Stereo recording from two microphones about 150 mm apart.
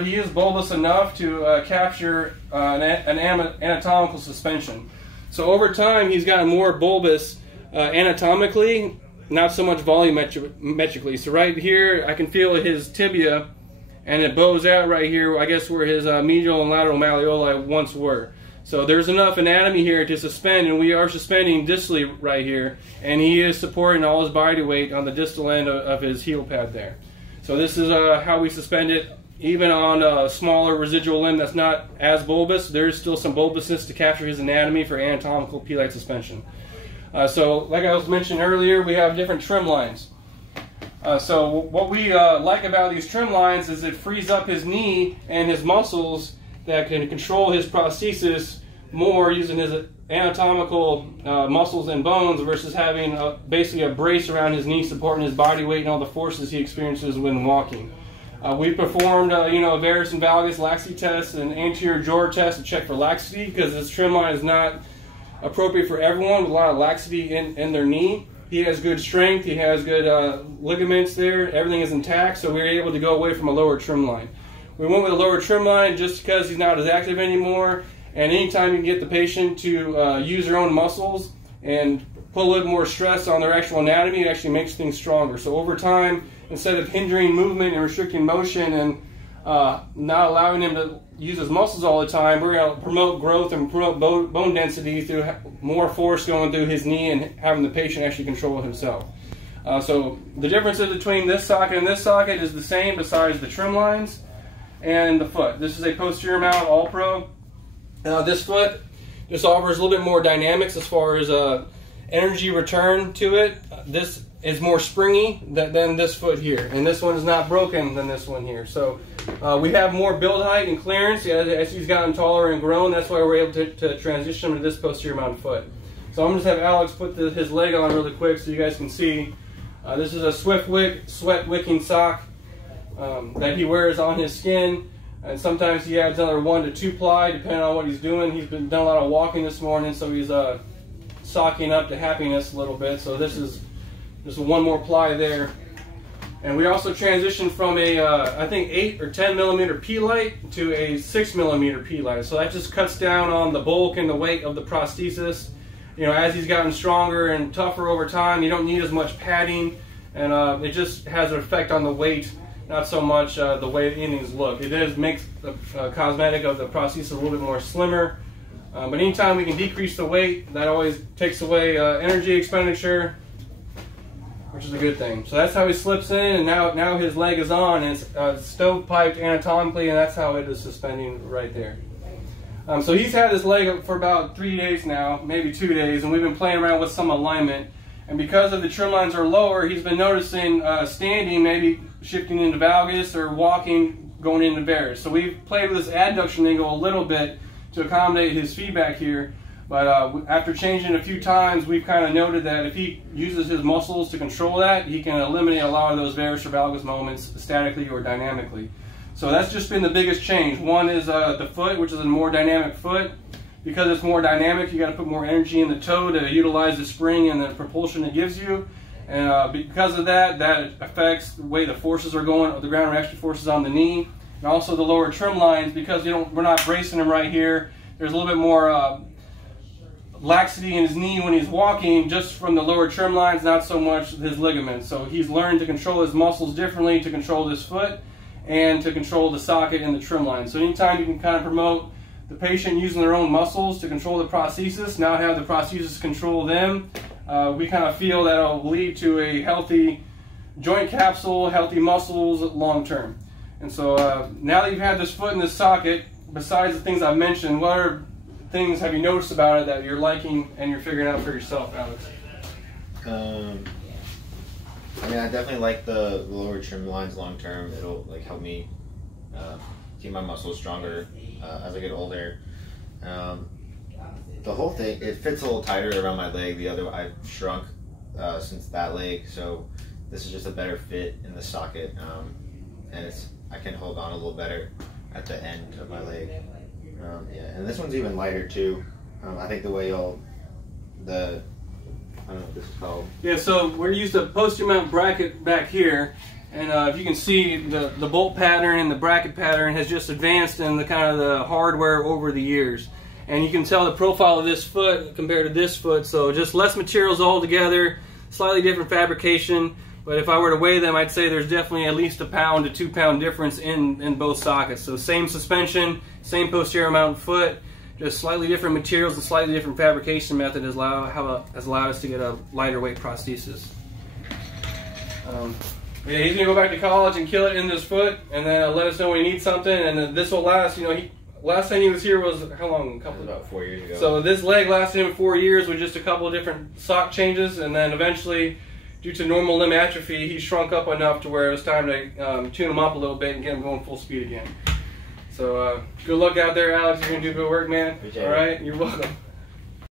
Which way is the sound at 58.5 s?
45° right (ahead or behind).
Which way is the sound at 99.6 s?
40° right (ahead or behind).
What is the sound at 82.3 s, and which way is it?
Speech, 45° right (ahead or behind).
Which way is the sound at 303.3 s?
20° right (ahead or behind).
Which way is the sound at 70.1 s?
50° right (ahead or behind).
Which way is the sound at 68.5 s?
50° right (ahead or behind).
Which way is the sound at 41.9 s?
40° right (ahead or behind).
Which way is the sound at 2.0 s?
25° right (ahead or behind).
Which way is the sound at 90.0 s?
35° right (ahead or behind).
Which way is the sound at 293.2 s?
15° right (ahead or behind).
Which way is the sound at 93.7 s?
50° right (ahead or behind).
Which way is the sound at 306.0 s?
20° right (ahead or behind).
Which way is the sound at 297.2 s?
35° right (ahead or behind).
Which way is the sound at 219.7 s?
20° right (ahead or behind).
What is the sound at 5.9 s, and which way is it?
A man's voice, 60° right (ahead or behind).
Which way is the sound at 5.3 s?
35° right (ahead or behind).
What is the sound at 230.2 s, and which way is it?
Speech, centre (ahead or behind).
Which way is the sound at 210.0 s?
15° right (ahead or behind).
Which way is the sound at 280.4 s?
5° left (ahead or behind).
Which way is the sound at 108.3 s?
35° right (ahead or behind).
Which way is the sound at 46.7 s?
45° right (ahead or behind).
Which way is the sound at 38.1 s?
25° right (ahead or behind).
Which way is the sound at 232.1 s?
15° right (ahead or behind).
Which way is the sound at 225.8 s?
Centre (ahead or behind).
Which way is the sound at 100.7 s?
20° right (ahead or behind).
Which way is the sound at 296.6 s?
20° right (ahead or behind).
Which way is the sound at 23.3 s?
60° right (ahead or behind).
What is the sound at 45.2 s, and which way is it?
Speech, 45° right (ahead or behind).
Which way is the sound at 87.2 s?
30° right (ahead or behind).